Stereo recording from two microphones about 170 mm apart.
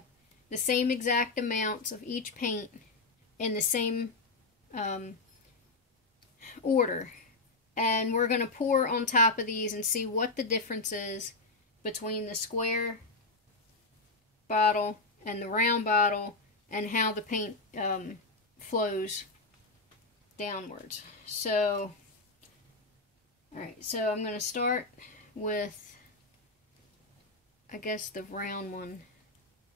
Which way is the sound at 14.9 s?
45° left (ahead or behind).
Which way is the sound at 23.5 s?
45° left (ahead or behind).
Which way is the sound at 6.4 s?
50° left (ahead or behind).